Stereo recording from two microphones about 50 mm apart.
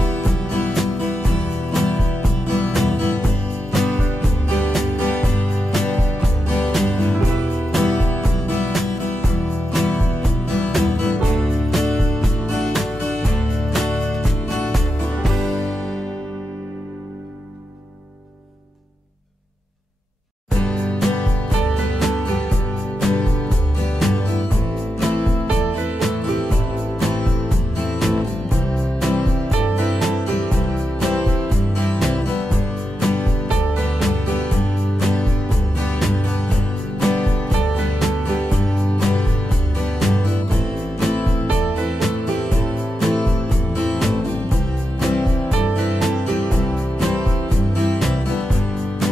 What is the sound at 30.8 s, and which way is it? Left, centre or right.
Music, centre.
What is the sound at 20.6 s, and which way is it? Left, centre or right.
Music, centre.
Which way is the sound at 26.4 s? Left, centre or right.
Centre.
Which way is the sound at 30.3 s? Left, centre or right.
Left.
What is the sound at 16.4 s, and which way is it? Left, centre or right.
Music, left.